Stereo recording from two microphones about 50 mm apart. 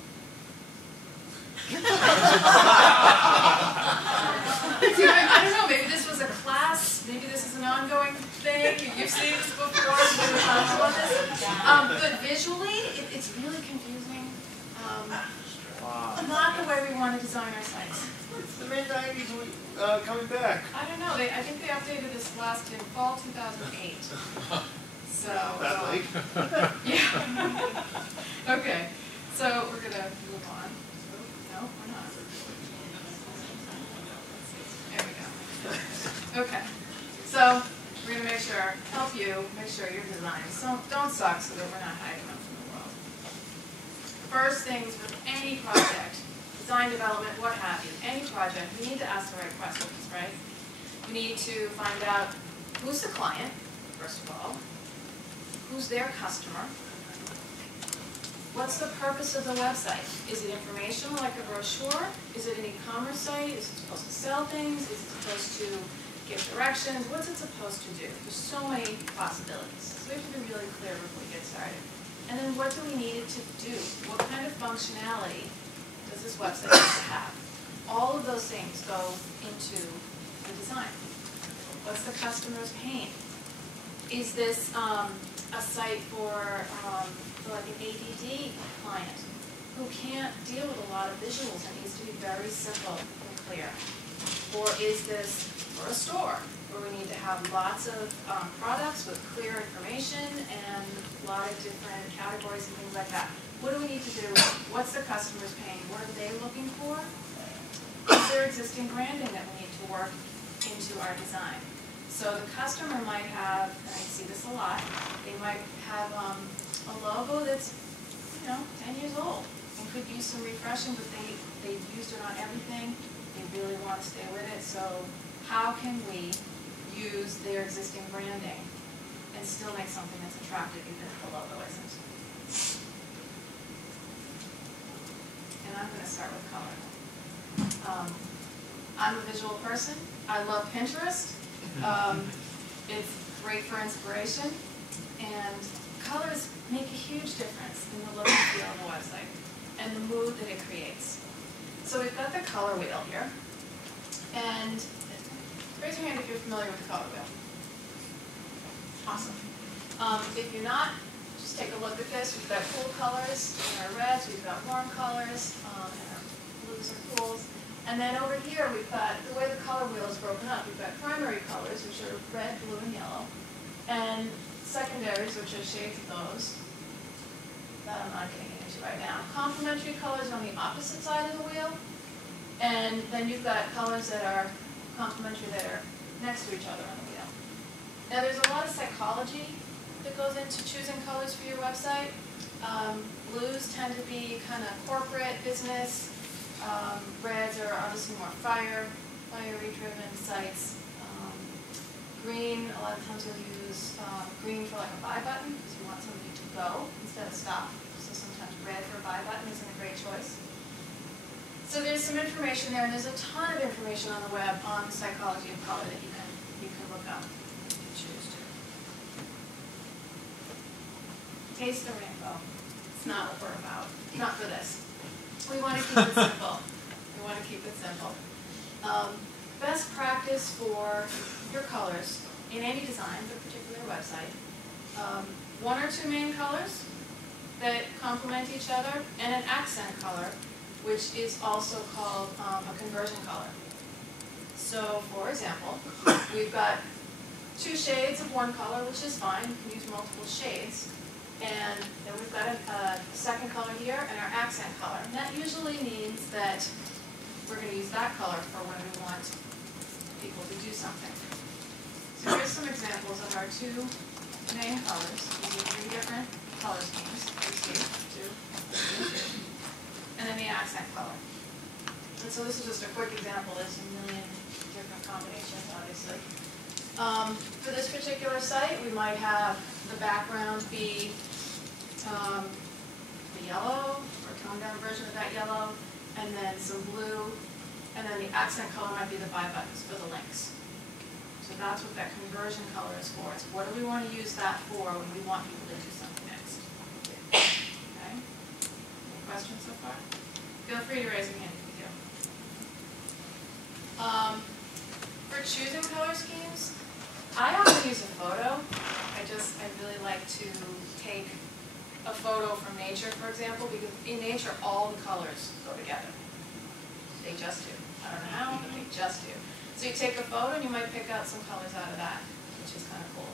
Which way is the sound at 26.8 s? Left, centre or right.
Centre.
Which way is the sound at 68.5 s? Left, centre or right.
Centre.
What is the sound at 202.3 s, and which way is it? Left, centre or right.
Speech, centre.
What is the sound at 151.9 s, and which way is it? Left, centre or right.
A woman's voice, centre.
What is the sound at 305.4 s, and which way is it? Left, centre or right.
A woman's voice, centre.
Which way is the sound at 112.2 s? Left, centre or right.
Centre.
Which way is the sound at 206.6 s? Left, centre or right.
Centre.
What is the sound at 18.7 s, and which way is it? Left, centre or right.
A woman's voice, centre.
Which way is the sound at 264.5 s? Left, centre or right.
Centre.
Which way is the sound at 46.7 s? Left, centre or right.
Centre.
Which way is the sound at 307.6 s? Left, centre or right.
Centre.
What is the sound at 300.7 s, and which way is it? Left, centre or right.
A woman's voice, centre.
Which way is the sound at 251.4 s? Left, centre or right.
Centre.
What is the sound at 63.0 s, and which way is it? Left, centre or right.
A woman's voice, centre.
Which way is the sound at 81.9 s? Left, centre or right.
Centre.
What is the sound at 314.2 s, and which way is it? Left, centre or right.
A woman's voice, centre.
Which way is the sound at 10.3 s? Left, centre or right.
Centre.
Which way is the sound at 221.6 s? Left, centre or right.
Centre.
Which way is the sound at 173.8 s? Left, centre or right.
Centre.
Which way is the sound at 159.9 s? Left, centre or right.
Centre.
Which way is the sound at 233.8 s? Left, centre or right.
Centre.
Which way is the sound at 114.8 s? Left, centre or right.
Centre.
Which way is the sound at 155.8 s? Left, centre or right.
Centre.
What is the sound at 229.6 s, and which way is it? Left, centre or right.
A woman's voice, centre.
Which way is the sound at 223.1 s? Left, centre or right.
Centre.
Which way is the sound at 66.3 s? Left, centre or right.
Centre.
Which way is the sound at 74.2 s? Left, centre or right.
Centre.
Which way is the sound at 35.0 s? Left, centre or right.
Centre.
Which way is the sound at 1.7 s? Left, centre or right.
Centre.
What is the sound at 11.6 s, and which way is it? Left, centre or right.
A woman's voice, centre.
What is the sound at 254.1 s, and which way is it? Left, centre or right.
A woman's voice, centre.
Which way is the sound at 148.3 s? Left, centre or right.
Centre.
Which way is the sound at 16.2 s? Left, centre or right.
Centre.